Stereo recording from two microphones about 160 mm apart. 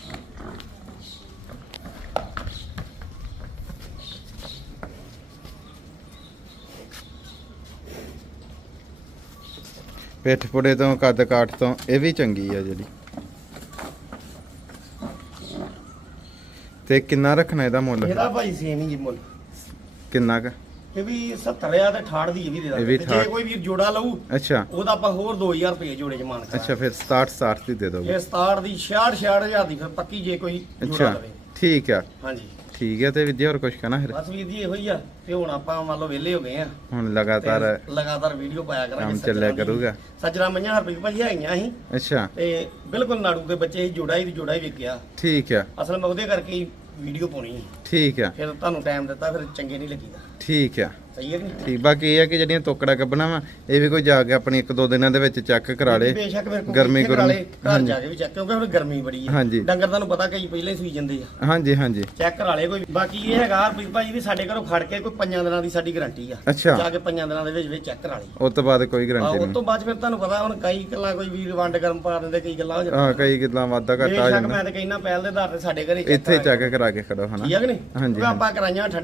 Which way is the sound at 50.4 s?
15° right (ahead or behind).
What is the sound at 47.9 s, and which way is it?
Speech, 15° right (ahead or behind).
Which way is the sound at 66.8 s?
5° right (ahead or behind).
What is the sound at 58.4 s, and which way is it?
Speech, 10° right (ahead or behind).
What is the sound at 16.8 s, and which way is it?
A man's voice, 15° right (ahead or behind).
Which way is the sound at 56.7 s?
15° right (ahead or behind).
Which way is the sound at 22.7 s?
15° right (ahead or behind).